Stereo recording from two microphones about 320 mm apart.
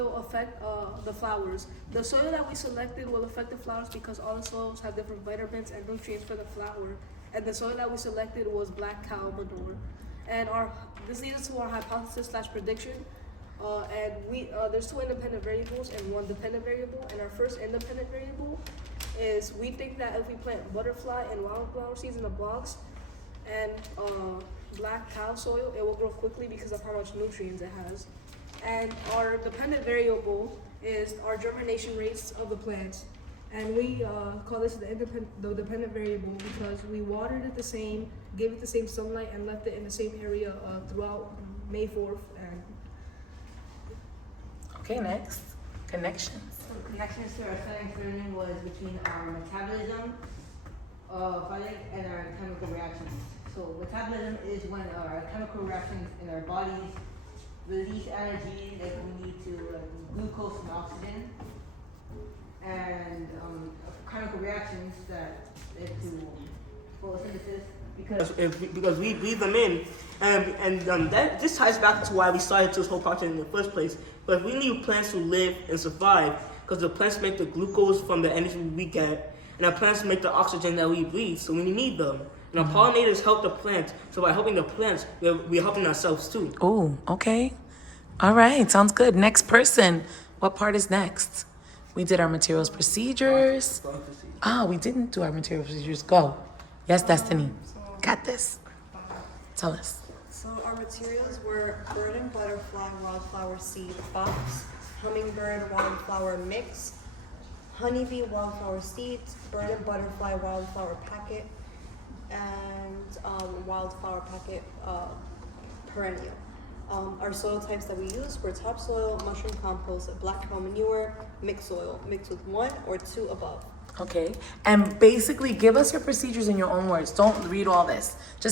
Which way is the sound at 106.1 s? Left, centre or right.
Left.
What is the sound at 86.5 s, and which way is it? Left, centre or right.
A woman's voice, centre.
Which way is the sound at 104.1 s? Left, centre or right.
Left.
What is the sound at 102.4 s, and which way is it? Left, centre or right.
A woman's voice, left.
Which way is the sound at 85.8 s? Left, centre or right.
Centre.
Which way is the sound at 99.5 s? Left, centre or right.
Centre.